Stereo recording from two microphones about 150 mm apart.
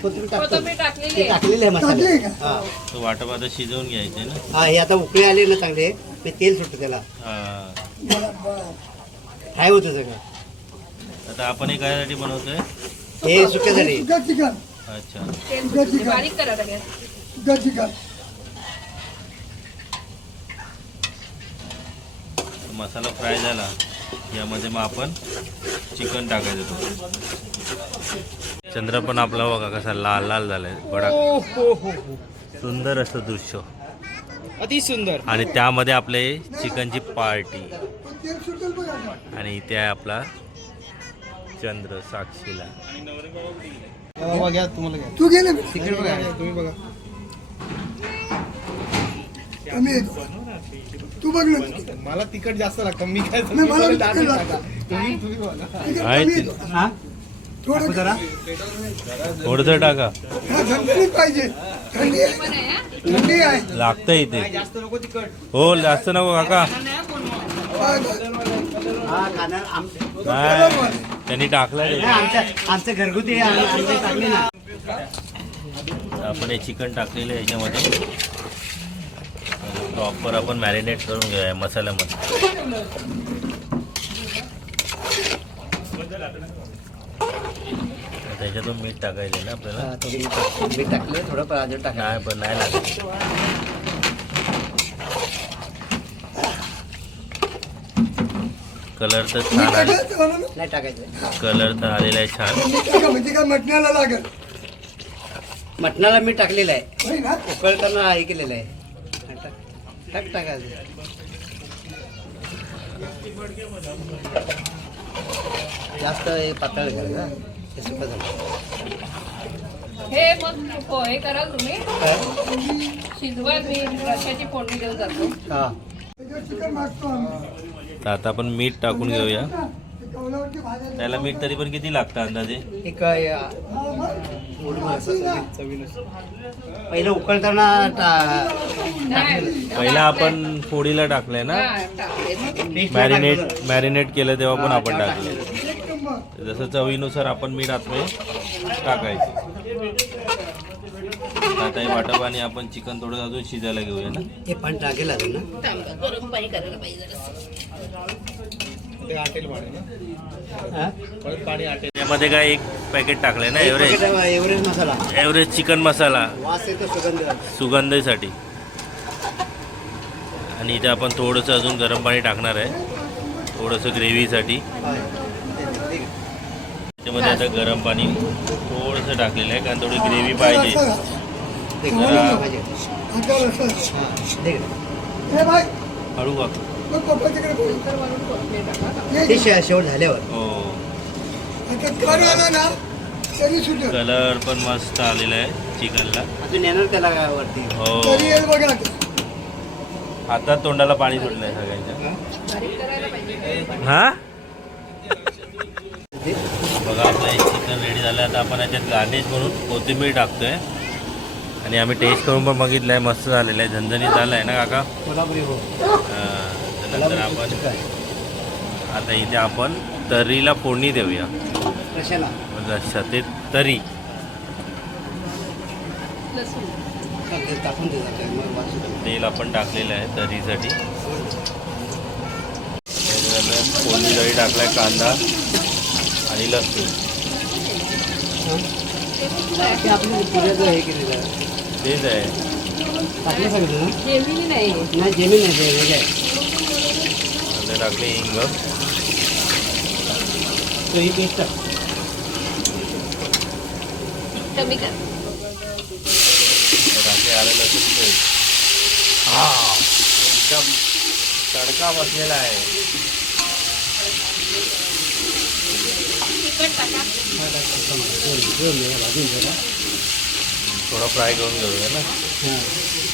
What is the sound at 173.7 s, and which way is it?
Speech, 10° right (ahead or behind).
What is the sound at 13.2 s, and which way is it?
A man's voice, 55° right (ahead or behind).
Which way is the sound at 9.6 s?
50° right (ahead or behind).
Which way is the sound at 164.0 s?
65° right (ahead or behind).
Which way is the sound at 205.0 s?
20° right (ahead or behind).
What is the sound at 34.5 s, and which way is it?
Speech, 70° right (ahead or behind).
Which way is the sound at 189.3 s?
65° right (ahead or behind).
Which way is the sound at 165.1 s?
15° right (ahead or behind).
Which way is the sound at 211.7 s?
10° right (ahead or behind).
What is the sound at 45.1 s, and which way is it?
A man's voice, 25° right (ahead or behind).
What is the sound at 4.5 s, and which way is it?
A man's voice, 50° right (ahead or behind).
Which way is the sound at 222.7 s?
5° right (ahead or behind).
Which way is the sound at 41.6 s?
15° right (ahead or behind).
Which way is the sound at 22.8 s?
5° right (ahead or behind).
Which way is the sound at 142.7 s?
15° right (ahead or behind).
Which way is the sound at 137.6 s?
30° right (ahead or behind).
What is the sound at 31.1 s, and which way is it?
Speech, 15° left (ahead or behind).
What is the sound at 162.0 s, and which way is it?
Speech, 10° right (ahead or behind).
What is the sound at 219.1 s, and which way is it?
Speech, 15° right (ahead or behind).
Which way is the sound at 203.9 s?
20° right (ahead or behind).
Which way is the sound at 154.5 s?
45° right (ahead or behind).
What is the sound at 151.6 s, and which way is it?
A man's voice, centre (ahead or behind).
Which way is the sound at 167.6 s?
10° right (ahead or behind).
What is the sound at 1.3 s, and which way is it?
A man's voice, 45° right (ahead or behind).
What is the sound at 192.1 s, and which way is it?
Speech, 90° right.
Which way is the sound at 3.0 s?
5° right (ahead or behind).